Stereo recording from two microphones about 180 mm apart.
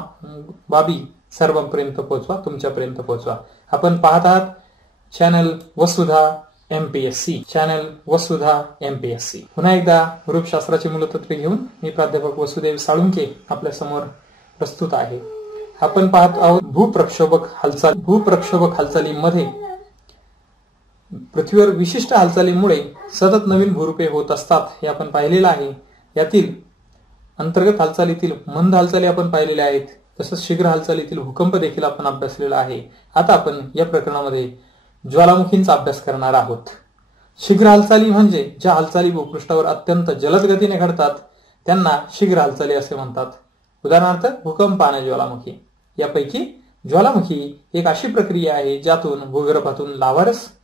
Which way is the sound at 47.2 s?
25° left (ahead or behind).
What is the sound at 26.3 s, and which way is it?
Speech, 25° left (ahead or behind).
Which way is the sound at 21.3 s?
30° right (ahead or behind).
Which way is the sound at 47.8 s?
30° right (ahead or behind).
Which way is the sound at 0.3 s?
30° right (ahead or behind).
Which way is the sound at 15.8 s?
30° right (ahead or behind).